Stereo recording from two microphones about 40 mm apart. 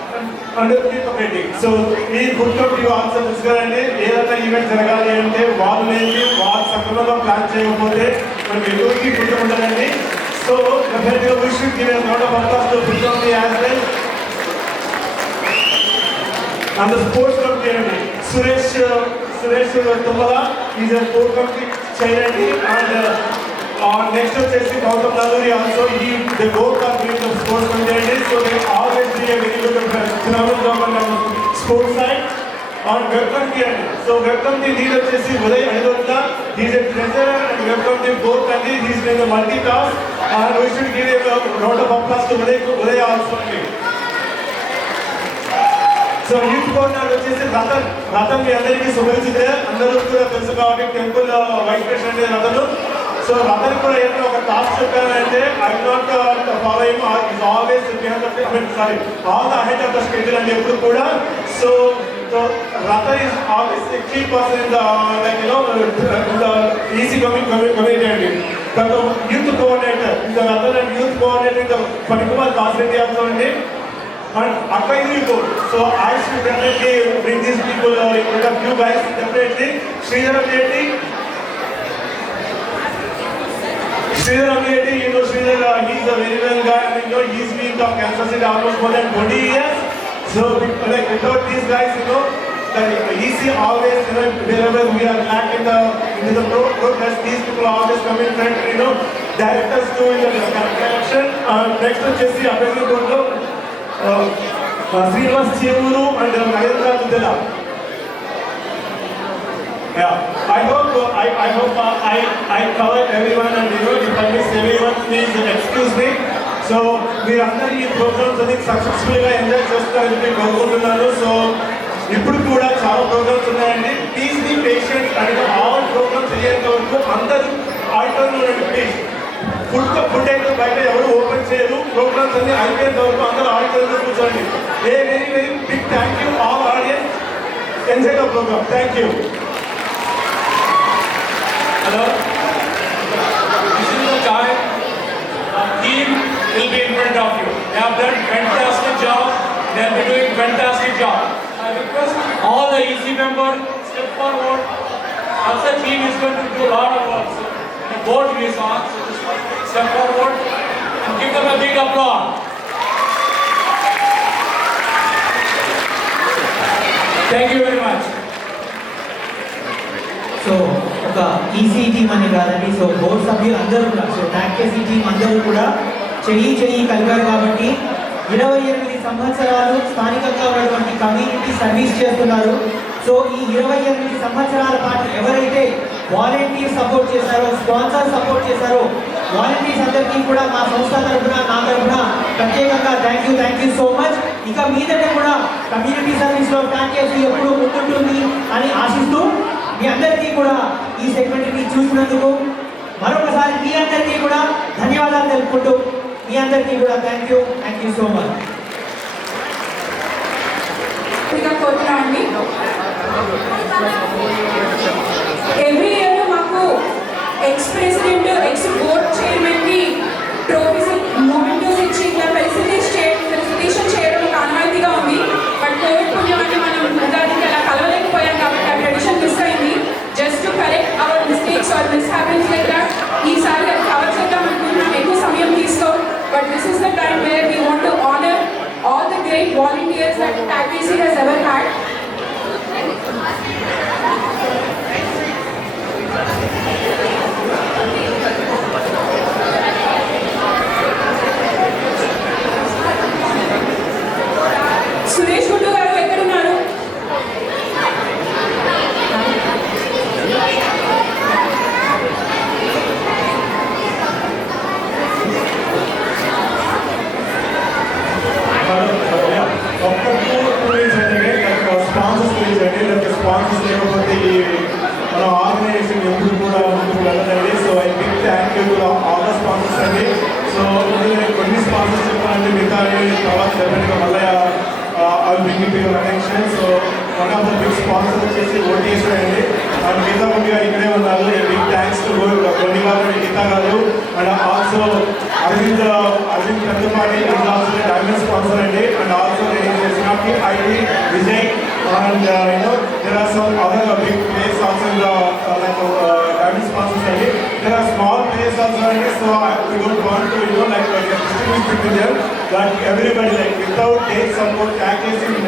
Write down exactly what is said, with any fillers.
So ఈ food committee answer తీసుకురండి. ఏదైనా ఈవెంట్ జరగాలి అంటే వాళ్ళు లేని వాళ్ళు సక్రమంగా ప్లాన్ చేయకపోతే మనకి ఎటువంటి ఫుడ్ ఉండదండి. సో డెఫినెట్గా we should give a round of applause to food committee as well. And the sports committee అండి Suresh Suresh Tummala is a sports committee chair అండి. అండ్ నెక్స్ట్ వచ్చేసి గౌతమ్ నల్లూరి ఆల్సో ఈ the both are doing the sports committee అండి. So they always do a very good phenomenal job on sports side. On web committee అండి. So web committee lead వచ్చేసి Uday Aniruddha, he is a treasurer and web committee both అండి. He is doing the multi task and we should give a round of applause to Uday Uday also అండి. So youth coordinator వచ్చేసి రతన్ రతన్ మీ అందరికీ సుపరిచితే, అందరూ కూడా తెలుసు కాబట్టి temple vice president Ratan. So Ratan కూడా ఏదైనా ఒక టాస్క్ చెప్పారంటే I not following is always sorry all the ahead of the schedule అని ఎప్పుడు కూడా. So Ratan is always key person in the like you know the EC committee అండి. Youth coordinator is the Ratan and youth coordinator is the Phani Kumar Kasireddy also అండి. And advisory board. So I should definitely bring these people uh, in front of you guys. Definitely, Sridhar Reddy. Sridhar Reddy, you know Sridhar, uh, he's a very well guy. I mean, you know, he's been in Kansas City almost more than twenty years. So, like without these guys, you know, the E C always, you know, wherever we are lacking the into the progress, these people always come in front, you know, direct us to in the direction. Uh, next to Jesse, advisory board. Srinivas Chevuru and Narendra Tudela. Yeah, I hope uh, I I hope uh, I I covered everyone and you know if I miss everyone, please excuse me. So we అందరూ ఈ programmes అన్ని successful గా enjoy చేస్తారని నేను కోరుకుంటున్నాను. So ఇప్పుడు కూడా చాలా ప్రోగ్రామ్స్ ఉన్నాయండి. Please be patient and all programs అయ్యేంత వరకు అందరూ ఆటోలో ఉండండి ప్లీజ్. ఫుడ్ ఫుడ్ అయితే బయట ఎవరు ఓపెన్ చేయరు. ప్రోగ్రామ్స్ అన్ని అయిపోయేంత వరకు అందరూ ఆడిటర్లో కూర్చోండి. A very very big thank you all audience. Enjoy the programme. Thank you. Hello, this is the time. Team will be in front of you. They have done fantastic job. They will be doing fantastic job. I request all the E C members step forward. Also, team is going to do a lot of work. So, the board is on. So just step forward and give them a big applause. Thank you very much. So ఒక EC team అని కాదండి, so board సభ్యులు అందరూ కూడా, so taxi team అందరూ కూడా చెయ్యి చెయ్యి కలిపారు కాబట్టి ఇరవై ఎనిమిది సంవత్సరాలు స్థానికంగా ఉన్నటువంటి కమ్యూనిటీ సర్వీస్ చేస్తున్నారు. సో ఈ ఇరవై ఎనిమిది సంవత్సరాల పాటు ఎవరైతే వాలంటీర్ సపోర్ట్ చేశారో, స్పాన్సర్ సపోర్ట్ చేశారో, వాలంటీర్స్ అందరికీ కూడా మా సంస్థ తరఫున, నా తరఫున ప్రత్యేకంగా thank you thank you so much. ఇక మీదట కూడా కమ్యూనిటీ సర్వీస్లో ట్యాక్సీ ఎప్పుడు ముందుంటుంది అని ఆశిస్తూ మీ అందరికీ కూడా ఈ సెగ్మెంట్ని చూసినందుకు మరొకసారి మీ అందరికీ కూడా ధన్యవాదాలు తెలుపుకుంటూ మీ అందరికీ కూడా thank you thank you so much. అండి ఎవ్రీ ఇయర్ మాకు ex president, X board చైర్మన్కి trophies, mementos ఇచ్చి ఇట్లా ఫెసిలిటీస్ ఫెసిలిటేషన్ చేయడం ఒక ఆనవాయితీగా ఉంది. బట్ కోవిడ్ పుణ్యమాన్ని మనం ఉగాదికి అలా కలవలేకపోయాం కాబట్టి ఆ ట్రెడిషన్ మిస్ అయింది. Just to correct hour mistakes are miss happens like that ఈసారి అది కవర్ చేద్దాం అనుకుంటున్నాం, ఎక్కువ సమయం తీసుకో. But this is the time where we want to honour all the great volunteers that Tagisi has ever had. Suresh Guttu garu ekkada unnaru? Sponsors లేకపోతే మన organisation ఎప్పుడు కూడా ముందుకు వెళ్ళదండి. So I big thank you to all the sponsors అండి. So కొన్ని sponsors చెప్పాలంటే మిగతా తర్వాత డెఫినెట్గా మళ్ళీ I bring it to your attention. So one of the big sponsors వచ్చేసి ఓటీఎస్ అండి. అండ్ గీతా ముందుగా ఇక్కడే ఉన్నారు. బిగ్ థ్యాంక్స్ టు కొన్ని గారు, గీతా గారు. And also Arvind Arvind Peddapati is also diamond sponsor అండి. And also IT Vijay. And uh, you know, there are some other uh, big players also in the uh, like uh, diamond sponsors and there are small players also in it. So I, we don't want to, you know, like uh, distinguish between them. But everybody, like without their support,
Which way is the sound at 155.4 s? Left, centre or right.
Centre.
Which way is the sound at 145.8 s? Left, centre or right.
Centre.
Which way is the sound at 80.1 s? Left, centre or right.
Centre.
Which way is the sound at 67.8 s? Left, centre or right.
Centre.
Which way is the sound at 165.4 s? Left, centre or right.
Centre.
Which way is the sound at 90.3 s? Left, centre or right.
Centre.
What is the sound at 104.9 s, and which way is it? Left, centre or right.
A man's voice, centre.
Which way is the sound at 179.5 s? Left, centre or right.
Centre.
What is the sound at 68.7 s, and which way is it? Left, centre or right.
A man's voice, centre.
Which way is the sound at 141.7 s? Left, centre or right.
Centre.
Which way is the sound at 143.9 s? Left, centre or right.
Centre.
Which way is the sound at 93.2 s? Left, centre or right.
Centre.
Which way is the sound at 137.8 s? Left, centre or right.
Centre.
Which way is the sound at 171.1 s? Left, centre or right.
Centre.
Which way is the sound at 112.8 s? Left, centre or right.
Centre.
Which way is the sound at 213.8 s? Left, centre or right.
Centre.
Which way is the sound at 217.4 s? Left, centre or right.
Centre.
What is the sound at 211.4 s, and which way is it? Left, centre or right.
A woman's voice, centre.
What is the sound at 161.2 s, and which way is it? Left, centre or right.
A man's voice, centre.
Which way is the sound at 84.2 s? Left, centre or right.
Centre.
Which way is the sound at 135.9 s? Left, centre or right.
Centre.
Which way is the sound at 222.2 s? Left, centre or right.
Centre.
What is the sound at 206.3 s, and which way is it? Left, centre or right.
A man's voice, centre.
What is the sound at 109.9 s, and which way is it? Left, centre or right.
A man's voice, centre.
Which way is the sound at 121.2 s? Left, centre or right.
Centre.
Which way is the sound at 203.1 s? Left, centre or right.
Centre.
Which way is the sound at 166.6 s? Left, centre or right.
Centre.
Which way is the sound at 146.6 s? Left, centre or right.
Centre.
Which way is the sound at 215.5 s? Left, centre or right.
Centre.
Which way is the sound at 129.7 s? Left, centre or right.
Centre.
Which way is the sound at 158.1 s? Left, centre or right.
Centre.